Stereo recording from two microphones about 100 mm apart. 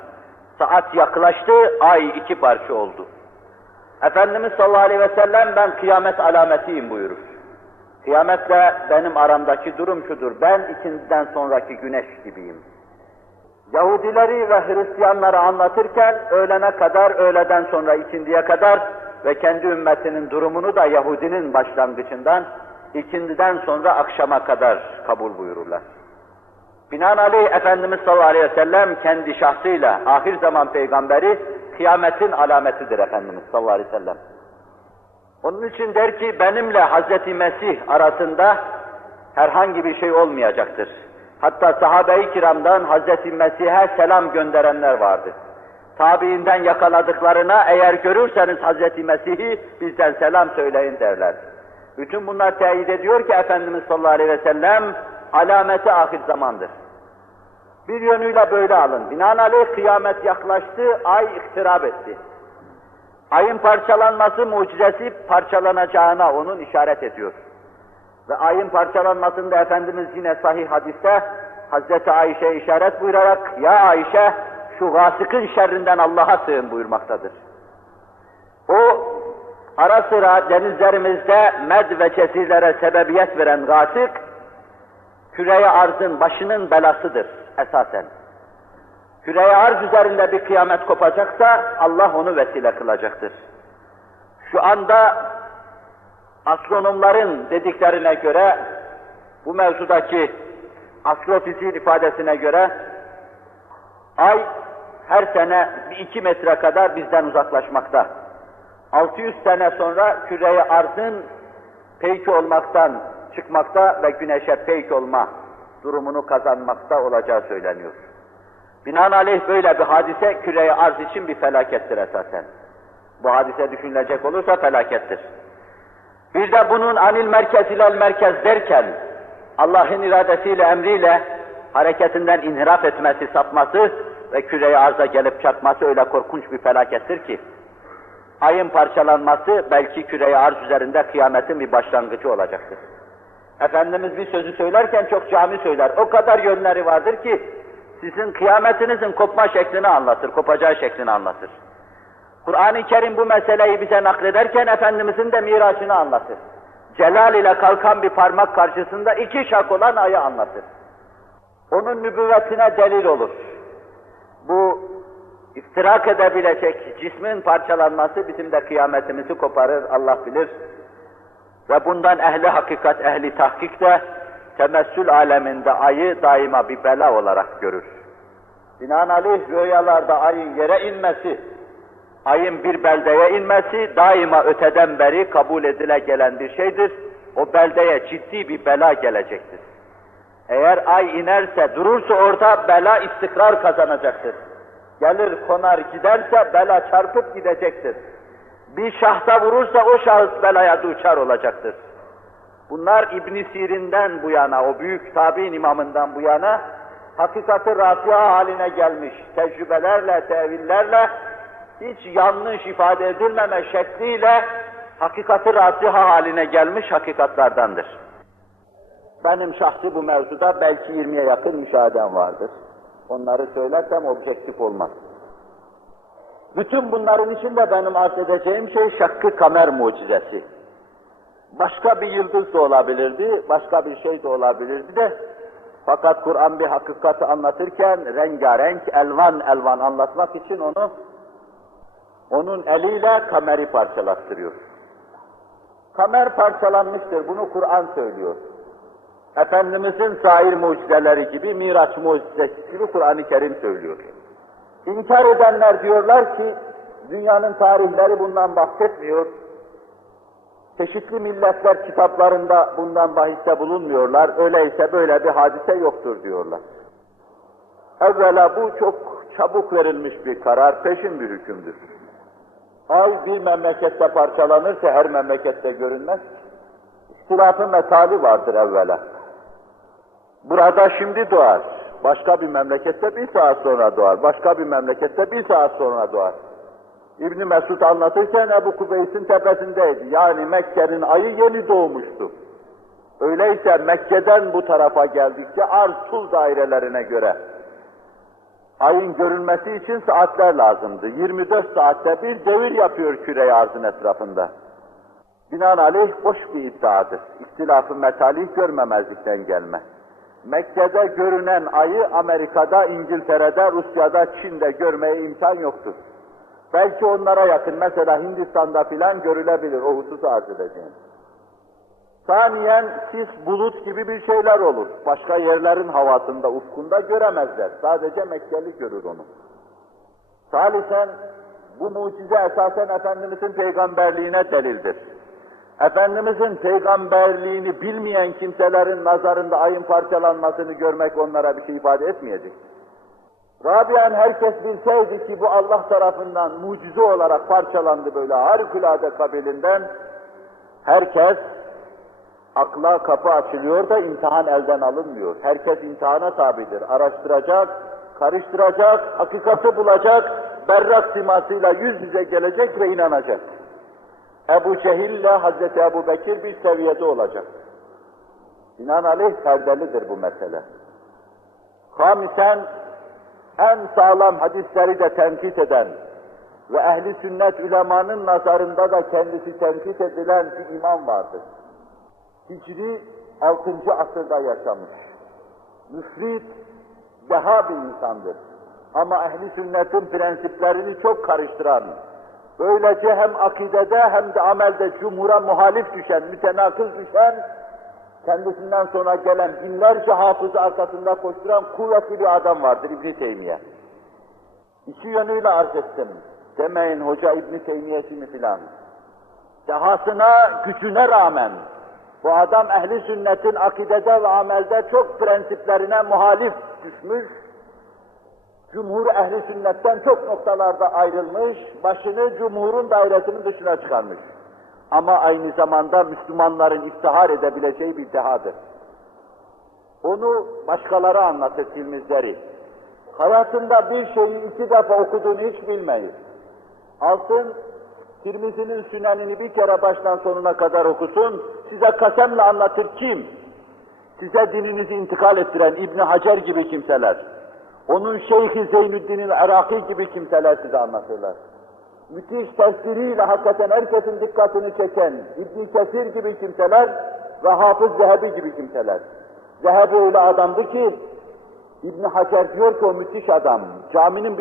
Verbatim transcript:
Saat yaklaştı, ay iki parça oldu. Efendimiz sallallahu aleyhi ve sellem ben kıyamet alametiyim buyurur. Kıyametle benim aramdaki durum şudur, ben ikindiden sonraki güneş gibiyim. Yahudileri ve Hristiyanları anlatırken öğlene kadar, öğleden sonra ikindiye kadar ve kendi ümmetinin durumunu da Yahudinin başlangıcından ikindiden sonra akşama kadar kabul buyururlar. Binaenaleyh Efendimiz sallallahu aleyhi ve sellem kendi şahsıyla ahir zaman peygamberi kıyametin alametidir Efendimiz sallallahu aleyhi ve sellem. Onun için der ki benimle Hazreti Mesih arasında herhangi bir şey olmayacaktır. Hatta sahabe-i kiramdan Hazreti Mesih'e selam gönderenler vardı. Tabiinden yakaladıklarına eğer görürseniz Hazreti Mesih'i bizden selam söyleyin derler. Bütün bunlar teyit ediyor ki Efendimiz sallallahu aleyhi ve sellem alameti ahir zamandır. Bir yönüyle böyle alın. Binaenaleyh kıyamet yaklaştı, ay iktirab etti. Ayın parçalanması mucizesi parçalanacağına onun işaret ediyor. Ve ayın parçalanmasında Efendimiz yine sahih hadiste Hazreti Ayşe işaret buyurarak ya Ayşe şu gasıkın şerrinden Allah'a sığın buyurmaktadır. O ara sıra denizlerimizde med ve cezirlere sebebiyet veren gasık küre-i arzın başının belasıdır esasen. Küre-i arz üzerinde bir kıyamet kopacaksa Allah onu vesile kılacaktır. Şu anda astronomların dediklerine göre, bu mevzudaki astrofizik ifadesine göre ay her sene bir iki metre kadar bizden uzaklaşmakta. altı yüz sene sonra küre-i arzın peyki olmaktan çıkmakta ve güneşe peyk olma durumunu kazanmakta olacağı söyleniyor. Binaenaleyh böyle bir hadise küre-i arz için bir felakettir esasen. Bu hadise düşünülecek olursa felakettir. Bir de bunun anil merkez ilel merkez derken Allah'ın iradesiyle, emriyle hareketinden inhiraf etmesi, sapması ve küre-i arza gelip çarpması öyle korkunç bir felakettir ki ayın parçalanması belki küre-i arz üzerinde kıyametin bir başlangıcı olacaktır. Efendimiz bir sözü söylerken çok cami söyler. O kadar yönleri vardır ki sizin kıyametinizin kopma şeklini anlatır, kopacağı şeklini anlatır. Kur'an-ı Kerim bu meseleyi bize naklederken Efendimizin de miracını anlatır. Celal ile kalkan bir parmak karşısında iki şak olan ayı anlatır. Onun nübüvvetine delil olur. Bu iftirak edebilecek cismin parçalanması bizim de kıyametimizi koparır, Allah bilir. Ve bundan ehli hakikat, ehli tahkik de temessül aleminde ayı daima bir bela olarak görür. Binaenaleyh rüyalarda ayın yere inmesi, ayın bir beldeye inmesi daima öteden beri kabul edile gelen bir şeydir. O beldeye ciddi bir bela gelecektir. Eğer ay inerse, durursa orada bela istikrar kazanacaktır. Gelir, konar, giderse bela çarpıp gidecektir. Bir şahsa vurursa o şahıs belaya duçar olacaktır. Bunlar İbn Sirin'den bu yana, o büyük tabi'in imamından bu yana hakikati rafiya haline gelmiş tecrübelerle, tevillerle hiç yanlış ifade edilmeme şekliyle hakikati rasiha haline gelmiş hakikatlardandır. Benim şahsi bu mevzuda belki yirmiye yakın müşahedem vardır. Onları söylersem objektif olmaz. Bütün bunların içinde benim arz edeceğim şey şakkı kamer mucizesi. Başka bir yıldız da olabilirdi, başka bir şey de olabilirdi de fakat Kur'an bir hakikati anlatırken rengarenk, elvan elvan anlatmak için onu onun eliyle kameri parçalattırıyor. Kamer parçalanmıştır, bunu Kur'an söylüyor. Efendimizin sair mucizeleri gibi, Miraç mucizesi gibi Kur'an-ı Kerim söylüyor. İnkar edenler diyorlar ki, dünyanın tarihleri bundan bahsetmiyor. Çeşitli milletler kitaplarında bundan bahiste bulunmuyorlar, öyleyse böyle bir hadise yoktur diyorlar. Evvela bu çok çabuk verilmiş bir karar, peşin bir hükümdür. Ay bir memlekette parçalanırsa her memlekette görünmez. İhtilafın metali vardır evvela. Burada şimdi doğar, başka bir memlekette bir saat sonra doğar, başka bir memlekette bir saat sonra doğar. İbn-i Mesud anlatırken Ebu Kubeys'in tepesindeydi, yani Mekke'nin ayı yeni doğmuştu. Öyleyse Mekke'den bu tarafa geldikçe arz-tul dairelerine göre ayın görülmesi için saatler lazımdı. yirmi dört saatte bir devir yapıyor küre-i arzın etrafında. Binaenaleyh boş bir iddiadır. İhtilaf-ı metali görmemezlikten gelme. Mekke'de görünen ayı Amerika'da, İngiltere'de, Rusya'da, Çin'de görmeye imkan yoktur. Belki onlara yakın, mesela Hindistan'da filan görülebilir, o hususu arz edeceğim. Saniyen sis, bulut gibi bir şeyler olur. Başka yerlerin havasında, ufkunda göremezler. Sadece Mekkeli görür onu. Salisen, bu mucize esasen Efendimizin peygamberliğine delildir. Efendimizin peygamberliğini bilmeyen kimselerin nazarında ayın parçalanmasını görmek onlara bir şey ifade etmeyecek. Rabian herkes bilseydi ki bu Allah tarafından mucize olarak parçalandı böyle harikulade kabilinden, herkes akla kapı açılıyor da imtihan elden alınmıyor. Herkes imtihana tabidir. Araştıracak, karıştıracak, hakikati bulacak, berrak simasıyla yüz yüze gelecek ve inanacak. Ebu Cehil ile Hazreti Ebu Bekir bir seviyede olacak. Binaenaleyh perdelidir bu mesele. Hamisen, en sağlam hadisleri de tenkit eden ve ehli sünnet ulemanın nazarında da kendisi tenkit edilen bir imam vardır. Hicri altıncı asırda yaşamış. Müfrit, deha bir insandır. Ama ehli sünnetin prensiplerini çok karıştıran, böylece hem akidede hem de amelde cumhura muhalif düşen, mütenakız düşen, kendisinden sonra gelen binlerce hafızı arkasında koşturan kuvvetli bir adam vardır İbn-i Teymiye. İki yönüyle arz ettim. Demeyin hoca İbn-i Teymiye'si mi filan. Dehasına, gücüne rağmen bu adam ehli sünnetin akidede ve amelde çok prensiplerine muhalif düşmüş, cumhur ehli sünnetten çok noktalarda ayrılmış, başını cumhurun dairesinin dışına çıkarmış. Ama aynı zamanda Müslümanların iftihar edebileceği bir dehadır. Onu başkaları anlatır filmizleri. Hayatında bir şeyi iki defa okuduğunu hiç bilmeyiz. Alsın, Tirmizi'nin Sünenini bir kere baştan sonuna kadar okusun, size kasemle anlatır kim? Size dininizi intikal ettiren İbn Hacer gibi kimseler, onun Şeyh-i Zeynüddin el-Iraki gibi kimseler size anlatırlar. Müthiş tefsiriyle hakikaten herkesin dikkatini çeken İbn Kesir gibi kimseler ve Hafız Zehebi gibi kimseler. Zehebi öyle adamdı ki, İbn Hacer diyor ki o müthiş adam, caminin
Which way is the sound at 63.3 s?
25° left (ahead or behind).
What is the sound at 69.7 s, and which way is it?
A man's voice, 25° left (ahead or behind).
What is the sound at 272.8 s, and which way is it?
A man's voice, 55° right (ahead or behind).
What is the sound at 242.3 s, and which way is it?
A man's voice, 55° right (ahead or behind).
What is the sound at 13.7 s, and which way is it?
A man's voice, 25° left (ahead or behind).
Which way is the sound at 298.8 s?
45° right (ahead or behind).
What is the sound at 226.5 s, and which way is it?
A man's voice, 55° right (ahead or behind).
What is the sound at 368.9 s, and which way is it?
A man's voice, 45° right (ahead or behind).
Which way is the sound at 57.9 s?
25° left (ahead or behind).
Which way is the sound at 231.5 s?
45° right (ahead or behind).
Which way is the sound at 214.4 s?
15° left (ahead or behind).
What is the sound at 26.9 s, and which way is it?
A man's voice, 30° left (ahead or behind).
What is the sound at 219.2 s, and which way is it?
A man's voice, 55° right (ahead or behind).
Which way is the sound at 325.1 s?
50° right (ahead or behind).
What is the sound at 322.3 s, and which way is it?
A man's voice, 40° right (ahead or behind).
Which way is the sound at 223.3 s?
55° right (ahead or behind).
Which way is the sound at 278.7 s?
45° right (ahead or behind).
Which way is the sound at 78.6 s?
30° left (ahead or behind).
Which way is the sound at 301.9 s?
45° right (ahead or behind).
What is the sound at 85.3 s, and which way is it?
A man's voice, 20° left (ahead or behind).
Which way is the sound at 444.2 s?
45° right (ahead or behind).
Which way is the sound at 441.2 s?
50° right (ahead or behind).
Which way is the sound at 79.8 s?
25° left (ahead or behind).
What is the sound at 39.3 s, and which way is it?
A man's voice, 30° left (ahead or behind).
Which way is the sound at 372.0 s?
45° right (ahead or behind).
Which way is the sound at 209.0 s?
20° left (ahead or behind).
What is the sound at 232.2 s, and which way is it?
A man's voice, 40° right (ahead or behind).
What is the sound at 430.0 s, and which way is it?
A man's voice, 50° right (ahead or behind).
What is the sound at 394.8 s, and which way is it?
A man's voice, 45° right (ahead or behind).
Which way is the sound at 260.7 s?
40° right (ahead or behind).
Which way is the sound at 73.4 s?
25° left (ahead or behind).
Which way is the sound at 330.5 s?
40° right (ahead or behind).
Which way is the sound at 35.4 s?
25° left (ahead or behind).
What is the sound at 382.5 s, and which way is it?
A man's voice, 45° right (ahead or behind).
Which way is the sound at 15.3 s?
30° left (ahead or behind).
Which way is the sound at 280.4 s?
35° right (ahead or behind).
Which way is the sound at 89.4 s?
30° left (ahead or behind).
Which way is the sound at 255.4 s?
35° right (ahead or behind).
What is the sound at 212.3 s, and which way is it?
A man's voice, 20° left (ahead or behind).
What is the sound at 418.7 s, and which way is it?
A man's voice, 50° right (ahead or behind).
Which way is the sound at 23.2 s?
25° left (ahead or behind).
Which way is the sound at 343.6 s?
45° right (ahead or behind).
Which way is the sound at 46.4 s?
25° left (ahead or behind).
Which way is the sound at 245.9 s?
45° right (ahead or behind).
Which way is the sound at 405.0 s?
45° right (ahead or behind).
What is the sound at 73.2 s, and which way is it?
A man's voice, 35° left (ahead or behind).